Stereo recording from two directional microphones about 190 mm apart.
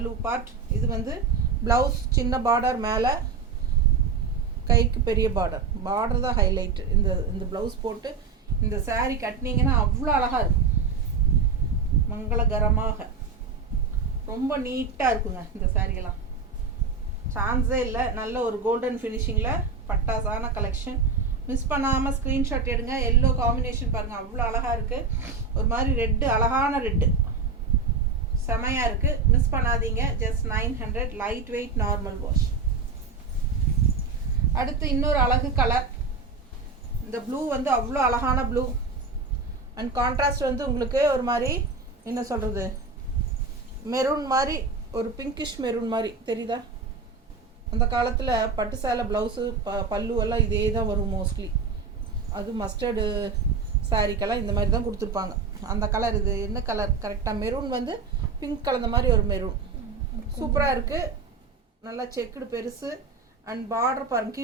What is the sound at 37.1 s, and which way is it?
A woman's voice, 15° right (ahead or behind).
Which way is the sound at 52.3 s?
25° right (ahead or behind).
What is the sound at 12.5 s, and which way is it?
A woman's voice, 10° right (ahead or behind).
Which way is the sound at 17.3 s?
10° right (ahead or behind).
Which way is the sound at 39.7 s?
20° right (ahead or behind).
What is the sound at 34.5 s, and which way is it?
A woman's voice, 15° right (ahead or behind).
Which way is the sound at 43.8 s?
20° right (ahead or behind).